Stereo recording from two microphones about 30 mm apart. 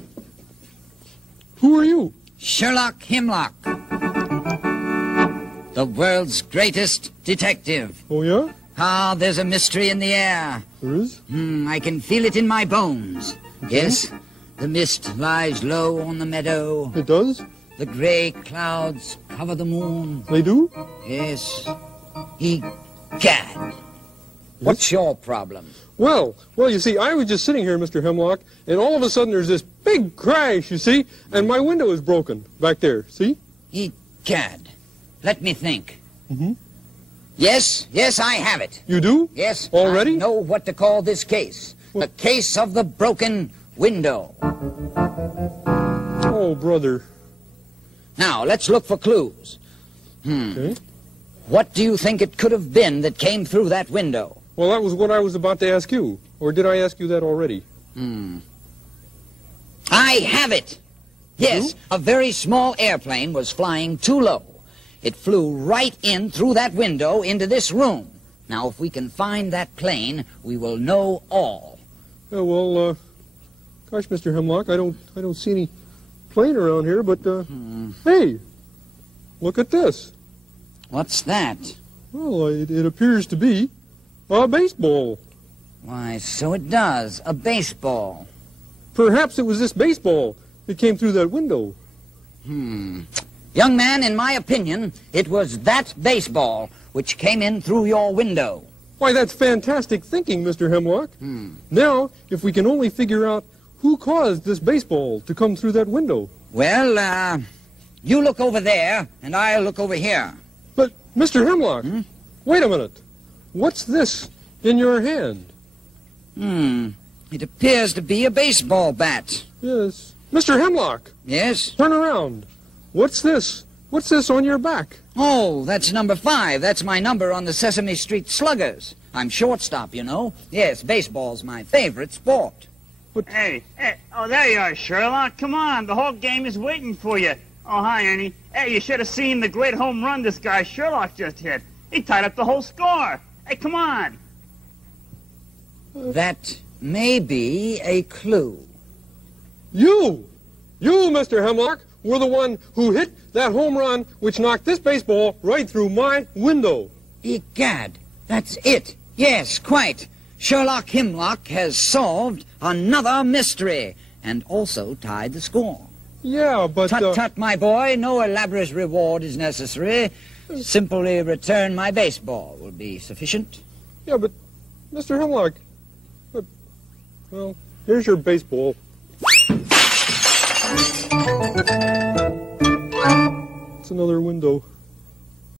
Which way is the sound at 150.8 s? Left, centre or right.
Centre.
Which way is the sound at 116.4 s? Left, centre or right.
Centre.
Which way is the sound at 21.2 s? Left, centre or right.
Centre.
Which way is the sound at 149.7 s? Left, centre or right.
Left.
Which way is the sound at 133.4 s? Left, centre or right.
Centre.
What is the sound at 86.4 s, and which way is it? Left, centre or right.
Speech, centre.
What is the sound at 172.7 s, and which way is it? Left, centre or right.
Speech, centre.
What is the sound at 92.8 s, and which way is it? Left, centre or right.
A man's voice, left.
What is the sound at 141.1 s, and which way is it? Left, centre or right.
A man's voice, centre.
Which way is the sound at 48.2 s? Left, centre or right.
Centre.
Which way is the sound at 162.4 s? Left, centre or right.
Centre.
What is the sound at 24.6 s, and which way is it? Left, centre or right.
A man's voice, centre.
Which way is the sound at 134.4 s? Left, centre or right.
Centre.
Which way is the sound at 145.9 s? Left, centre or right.
Centre.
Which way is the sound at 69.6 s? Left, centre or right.
Centre.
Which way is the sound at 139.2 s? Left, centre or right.
Centre.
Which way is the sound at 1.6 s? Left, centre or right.
Centre.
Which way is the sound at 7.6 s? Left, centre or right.
Centre.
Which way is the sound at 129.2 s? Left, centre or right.
Centre.